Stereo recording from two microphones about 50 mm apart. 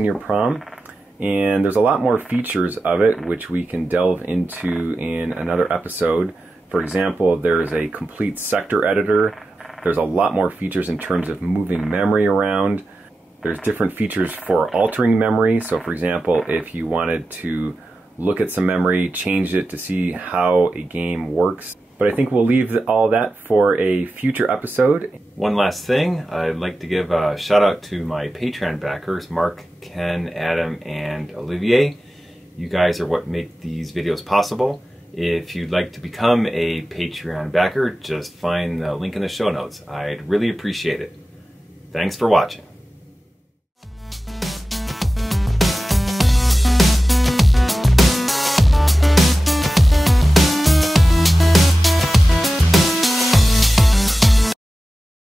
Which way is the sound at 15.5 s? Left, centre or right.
Right.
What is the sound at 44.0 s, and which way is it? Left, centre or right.
Music, centre.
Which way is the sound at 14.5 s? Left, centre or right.
Centre.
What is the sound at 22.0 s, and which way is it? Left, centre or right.
Speech, right.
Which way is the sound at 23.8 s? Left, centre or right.
Right.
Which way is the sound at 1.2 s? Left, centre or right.
Right.